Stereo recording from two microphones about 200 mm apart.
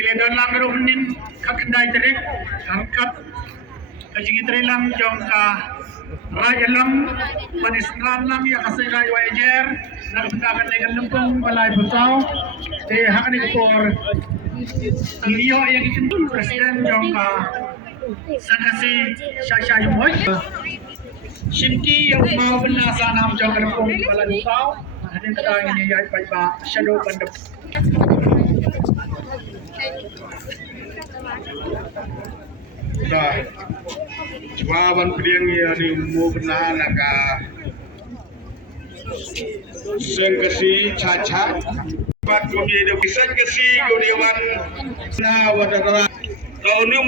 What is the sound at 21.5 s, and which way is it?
A man's voice, 50° right (ahead or behind).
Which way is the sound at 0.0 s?
85° right.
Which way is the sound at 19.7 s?
75° right (ahead or behind).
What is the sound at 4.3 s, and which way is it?
A man's voice, 75° right (ahead or behind).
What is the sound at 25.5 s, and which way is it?
A man's voice, 85° right.